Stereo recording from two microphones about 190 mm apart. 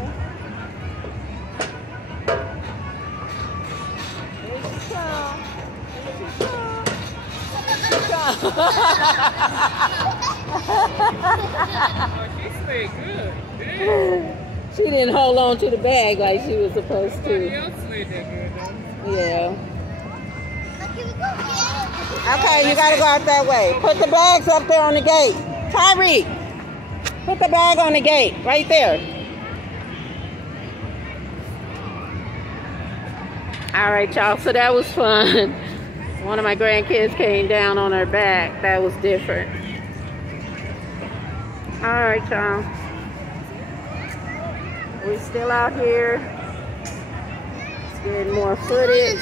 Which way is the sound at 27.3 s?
15° left (ahead or behind).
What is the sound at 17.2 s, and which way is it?
Speech, 55° right (ahead or behind).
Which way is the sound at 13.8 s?
20° left (ahead or behind).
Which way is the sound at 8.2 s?
25° left (ahead or behind).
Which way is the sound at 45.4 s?
10° left (ahead or behind).